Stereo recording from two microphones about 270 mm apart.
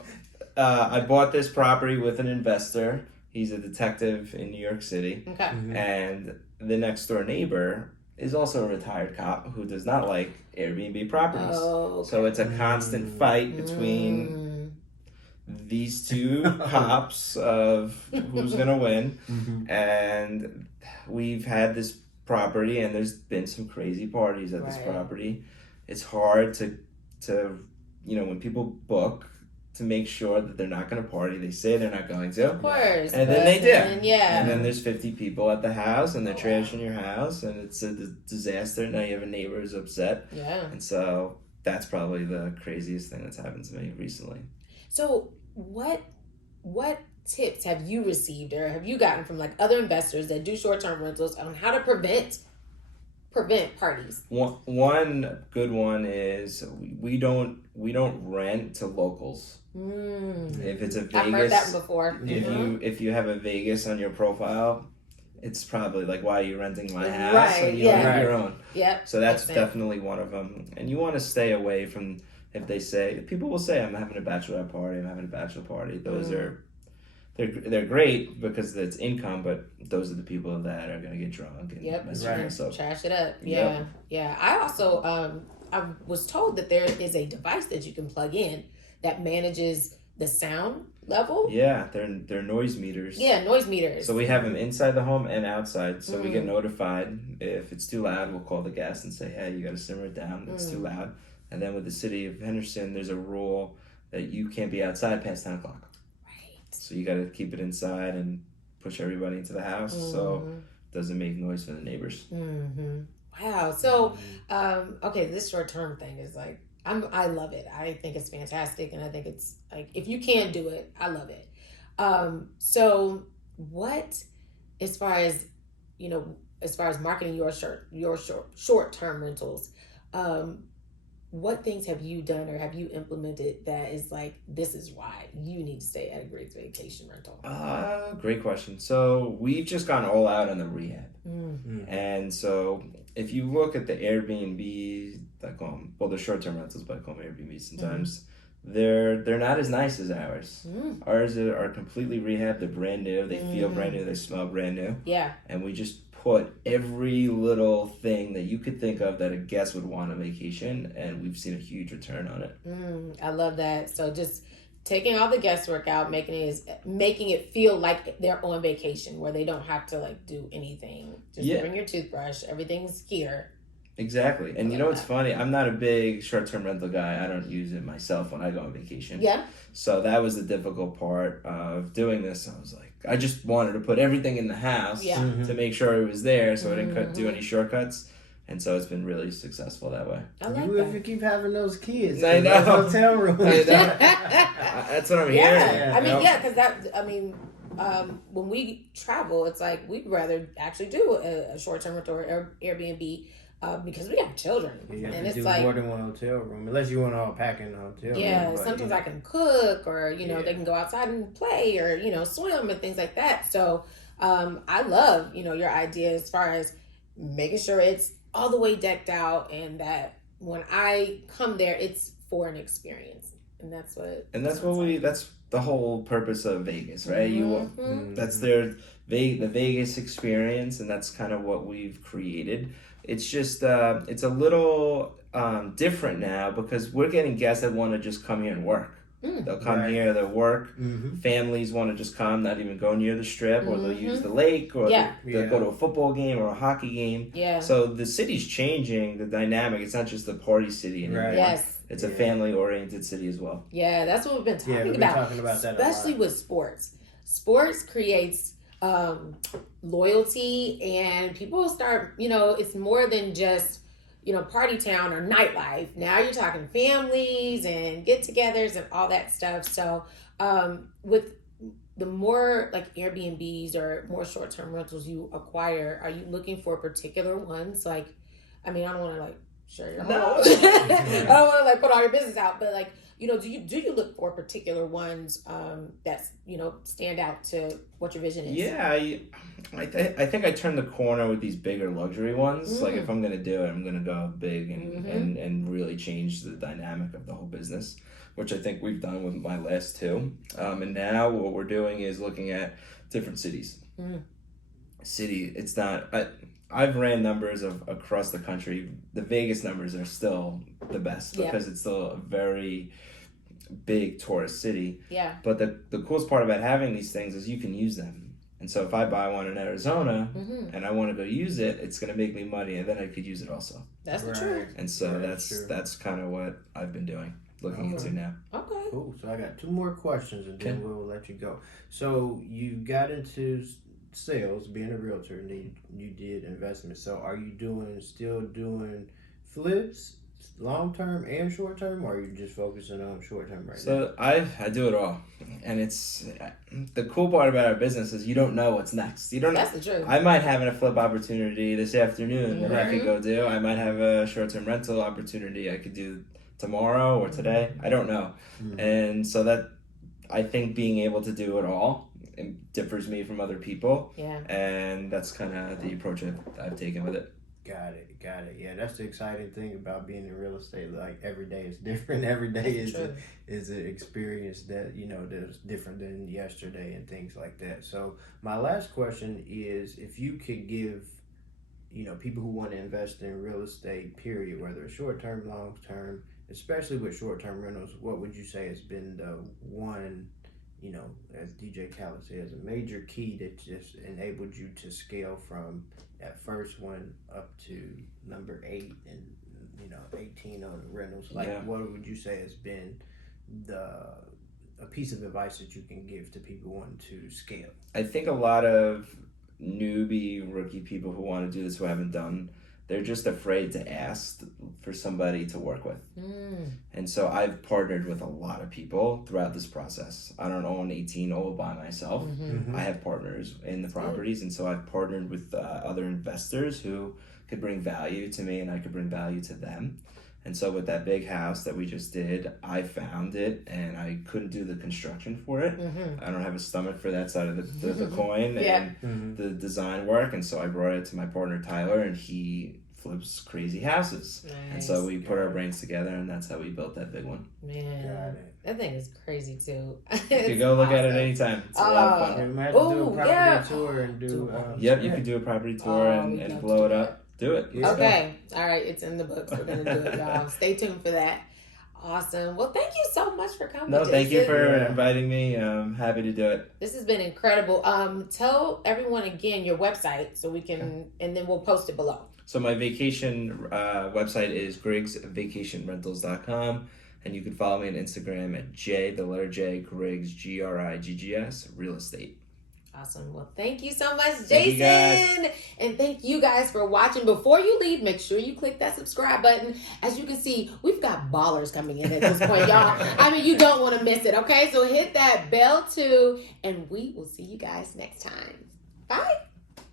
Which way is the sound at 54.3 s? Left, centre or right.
Centre.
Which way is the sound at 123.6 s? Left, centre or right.
Left.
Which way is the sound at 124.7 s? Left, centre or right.
Centre.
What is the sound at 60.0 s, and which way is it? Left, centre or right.
A woman's voice, centre.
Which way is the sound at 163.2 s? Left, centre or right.
Centre.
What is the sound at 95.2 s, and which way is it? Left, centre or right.
Speech, centre.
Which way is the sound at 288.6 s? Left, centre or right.
Centre.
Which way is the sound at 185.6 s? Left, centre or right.
Centre.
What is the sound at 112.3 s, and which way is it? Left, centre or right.
Speech, centre.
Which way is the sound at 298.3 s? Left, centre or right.
Centre.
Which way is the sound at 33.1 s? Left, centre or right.
Centre.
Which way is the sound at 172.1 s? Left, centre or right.
Centre.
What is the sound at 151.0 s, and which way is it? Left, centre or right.
Speech, centre.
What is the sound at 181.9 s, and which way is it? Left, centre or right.
Speech, centre.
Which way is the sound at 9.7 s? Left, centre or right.
Centre.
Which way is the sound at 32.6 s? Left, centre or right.
Centre.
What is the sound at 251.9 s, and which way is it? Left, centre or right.
Speech, centre.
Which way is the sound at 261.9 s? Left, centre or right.
Centre.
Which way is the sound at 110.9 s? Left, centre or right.
Centre.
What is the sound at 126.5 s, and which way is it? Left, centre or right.
A woman's voice, centre.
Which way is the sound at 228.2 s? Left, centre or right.
Centre.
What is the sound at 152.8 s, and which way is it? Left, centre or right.
Speech, centre.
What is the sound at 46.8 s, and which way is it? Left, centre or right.
A woman's voice, centre.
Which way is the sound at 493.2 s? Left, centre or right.
Centre.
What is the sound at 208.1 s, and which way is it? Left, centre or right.
A woman's voice, centre.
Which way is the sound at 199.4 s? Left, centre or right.
Centre.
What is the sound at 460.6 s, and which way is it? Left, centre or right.
Speech, centre.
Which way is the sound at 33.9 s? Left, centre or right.
Centre.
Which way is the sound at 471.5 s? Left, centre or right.
Left.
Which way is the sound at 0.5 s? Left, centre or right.
Centre.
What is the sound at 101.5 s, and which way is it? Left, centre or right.
Speech, centre.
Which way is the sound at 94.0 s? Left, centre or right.
Centre.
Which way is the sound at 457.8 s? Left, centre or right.
Centre.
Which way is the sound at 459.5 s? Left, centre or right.
Centre.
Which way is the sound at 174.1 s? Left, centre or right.
Centre.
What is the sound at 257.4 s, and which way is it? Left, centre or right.
Speech, centre.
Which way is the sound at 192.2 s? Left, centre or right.
Centre.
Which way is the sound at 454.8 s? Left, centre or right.
Centre.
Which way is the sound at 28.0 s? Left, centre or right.
Centre.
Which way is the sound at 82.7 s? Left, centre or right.
Centre.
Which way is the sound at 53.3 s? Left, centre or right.
Centre.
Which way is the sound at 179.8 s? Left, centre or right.
Centre.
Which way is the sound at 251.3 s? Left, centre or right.
Centre.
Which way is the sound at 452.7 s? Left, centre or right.
Centre.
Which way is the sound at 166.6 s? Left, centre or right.
Centre.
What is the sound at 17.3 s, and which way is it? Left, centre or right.
Speech, centre.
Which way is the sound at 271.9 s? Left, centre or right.
Centre.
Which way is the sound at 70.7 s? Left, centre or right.
Centre.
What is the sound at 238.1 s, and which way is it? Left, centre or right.
Speech, centre.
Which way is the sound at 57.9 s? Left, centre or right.
Centre.